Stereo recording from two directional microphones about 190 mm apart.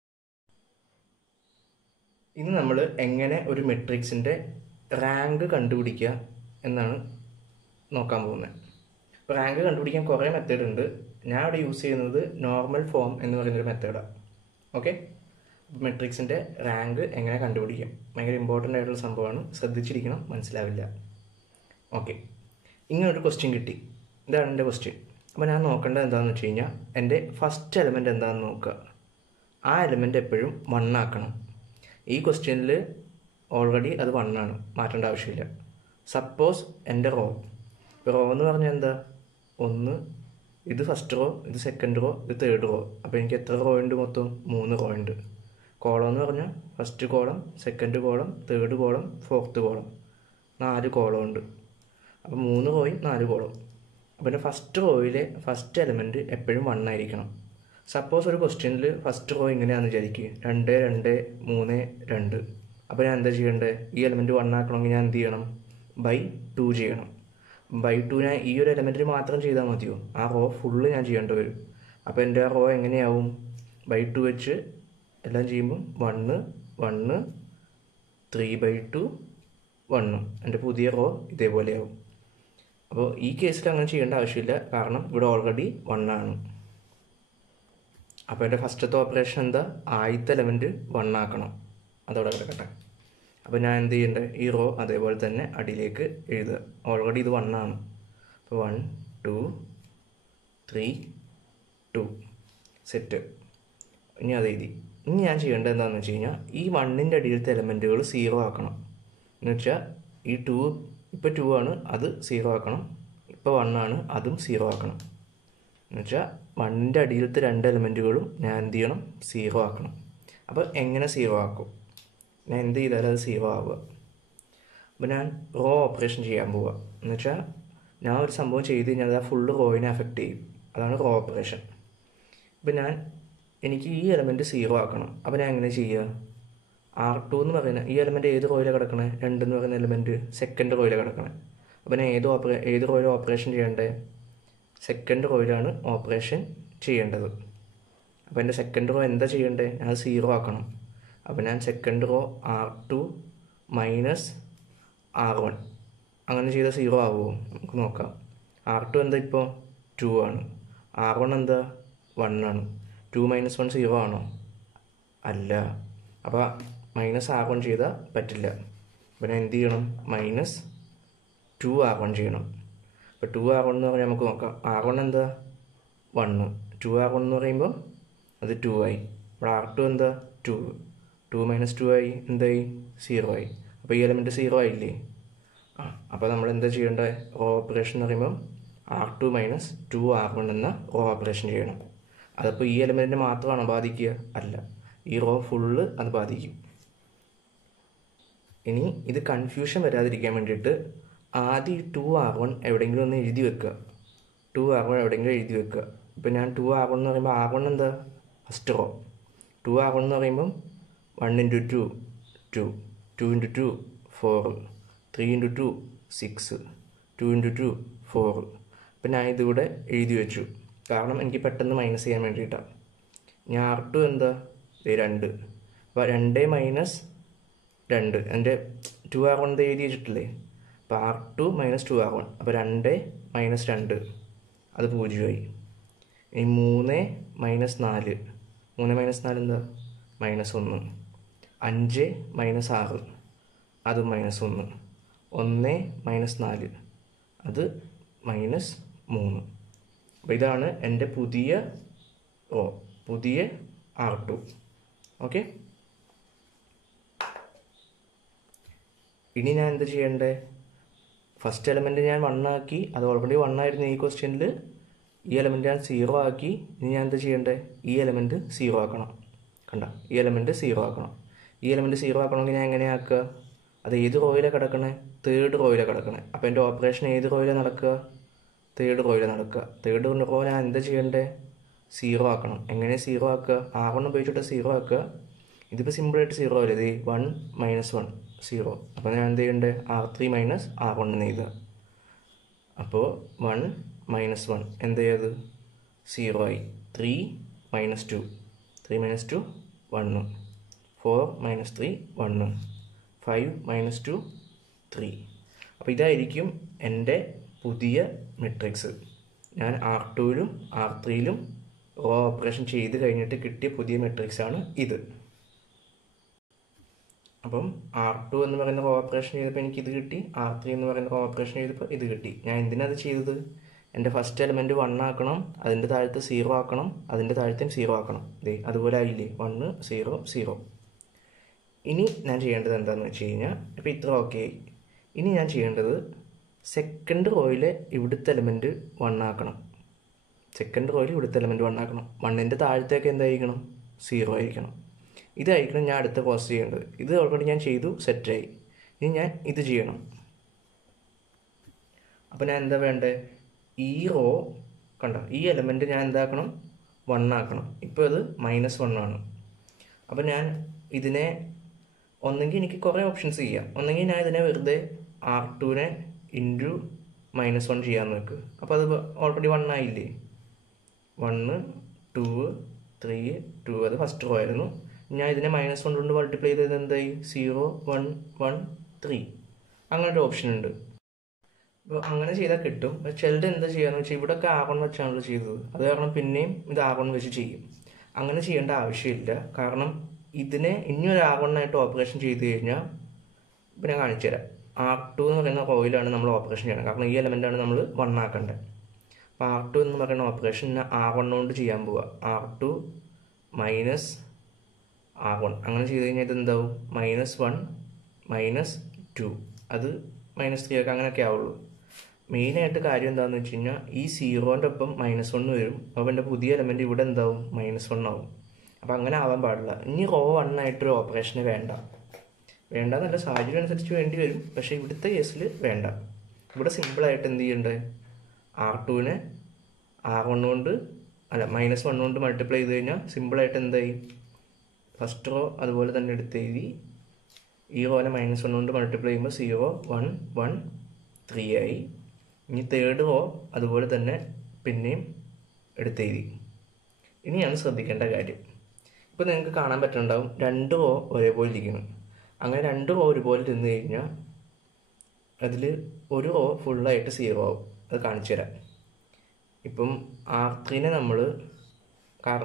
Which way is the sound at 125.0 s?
40° right (ahead or behind).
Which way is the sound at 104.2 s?
40° right (ahead or behind).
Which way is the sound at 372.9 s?
45° right (ahead or behind).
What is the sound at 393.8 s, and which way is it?
Speech, 45° right (ahead or behind).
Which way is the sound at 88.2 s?
45° right (ahead or behind).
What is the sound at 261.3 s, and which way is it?
Speech, 40° right (ahead or behind).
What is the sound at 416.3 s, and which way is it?
A man's voice, 45° right (ahead or behind).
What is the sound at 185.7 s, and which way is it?
A man's voice, 40° right (ahead or behind).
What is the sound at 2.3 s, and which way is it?
Speech, 40° right (ahead or behind).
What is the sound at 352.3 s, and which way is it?
Speech, 45° right (ahead or behind).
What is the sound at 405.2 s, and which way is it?
Speech, 45° right (ahead or behind).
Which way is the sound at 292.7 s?
40° right (ahead or behind).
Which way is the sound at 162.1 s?
45° right (ahead or behind).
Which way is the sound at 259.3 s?
40° right (ahead or behind).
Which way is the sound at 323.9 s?
40° right (ahead or behind).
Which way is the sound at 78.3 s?
45° right (ahead or behind).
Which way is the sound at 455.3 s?
35° right (ahead or behind).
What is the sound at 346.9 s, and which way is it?
Speech, 40° right (ahead or behind).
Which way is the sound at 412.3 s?
45° right (ahead or behind).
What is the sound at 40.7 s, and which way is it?
Speech, 45° right (ahead or behind).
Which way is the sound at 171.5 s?
45° right (ahead or behind).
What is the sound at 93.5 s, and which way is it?
Speech, 45° right (ahead or behind).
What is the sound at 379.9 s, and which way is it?
Speech, 40° right (ahead or behind).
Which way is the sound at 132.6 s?
45° right (ahead or behind).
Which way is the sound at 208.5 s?
40° right (ahead or behind).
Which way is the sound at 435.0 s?
45° right (ahead or behind).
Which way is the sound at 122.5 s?
40° right (ahead or behind).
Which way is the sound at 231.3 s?
45° right (ahead or behind).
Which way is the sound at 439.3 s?
45° right (ahead or behind).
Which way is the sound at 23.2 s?
40° right (ahead or behind).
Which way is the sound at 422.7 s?
40° right (ahead or behind).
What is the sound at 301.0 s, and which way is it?
A man's voice, 40° right (ahead or behind).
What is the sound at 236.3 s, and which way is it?
Speech, 45° right (ahead or behind).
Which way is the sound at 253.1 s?
45° right (ahead or behind).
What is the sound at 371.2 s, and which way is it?
A man's voice, 45° right (ahead or behind).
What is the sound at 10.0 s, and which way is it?
A man's voice, 45° right (ahead or behind).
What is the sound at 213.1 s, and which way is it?
A man's voice, 40° right (ahead or behind).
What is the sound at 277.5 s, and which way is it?
Speech, 40° right (ahead or behind).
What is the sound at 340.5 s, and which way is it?
Speech, 40° right (ahead or behind).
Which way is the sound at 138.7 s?
45° right (ahead or behind).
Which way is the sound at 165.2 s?
45° right (ahead or behind).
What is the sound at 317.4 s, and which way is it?
A man's voice, 35° right (ahead or behind).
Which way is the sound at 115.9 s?
40° right (ahead or behind).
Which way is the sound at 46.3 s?
50° right (ahead or behind).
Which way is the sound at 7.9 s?
45° right (ahead or behind).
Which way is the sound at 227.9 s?
45° right (ahead or behind).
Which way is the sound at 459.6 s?
40° right (ahead or behind).